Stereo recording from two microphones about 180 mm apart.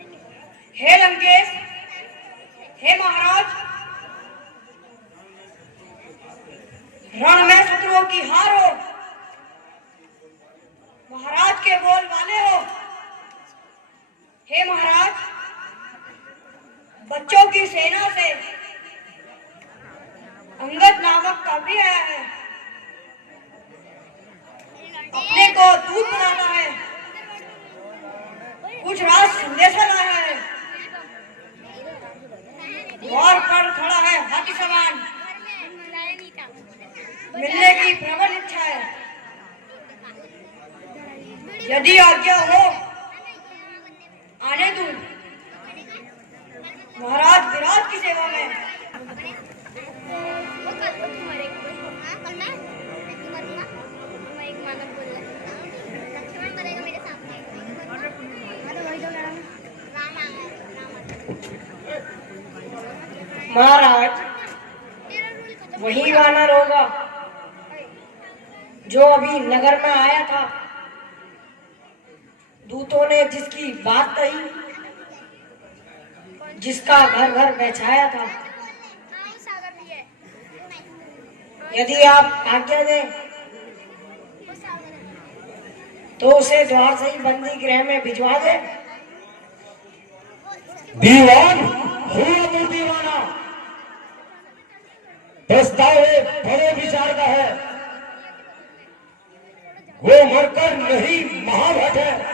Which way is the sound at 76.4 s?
60° right (ahead or behind).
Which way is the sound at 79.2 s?
60° right (ahead or behind).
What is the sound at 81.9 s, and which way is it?
A man's voice, 55° right (ahead or behind).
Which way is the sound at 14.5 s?
55° right (ahead or behind).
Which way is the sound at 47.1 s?
60° right (ahead or behind).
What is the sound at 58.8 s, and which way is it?
Chatter, 60° right (ahead or behind).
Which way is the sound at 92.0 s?
55° right (ahead or behind).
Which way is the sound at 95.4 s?
55° right (ahead or behind).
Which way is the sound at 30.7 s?
55° right (ahead or behind).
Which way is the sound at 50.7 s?
60° right (ahead or behind).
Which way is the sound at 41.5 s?
60° right (ahead or behind).